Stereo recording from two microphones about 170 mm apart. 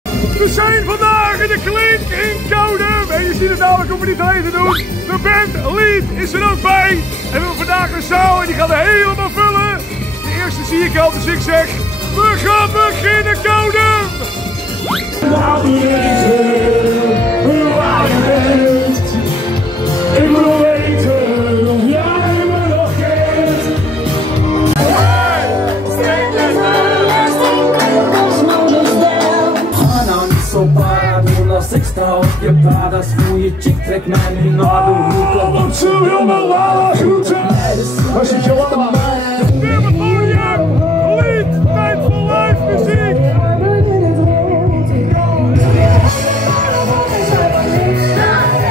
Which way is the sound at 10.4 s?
5° right (ahead or behind).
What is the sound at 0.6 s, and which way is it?
Speech, 20° right (ahead or behind).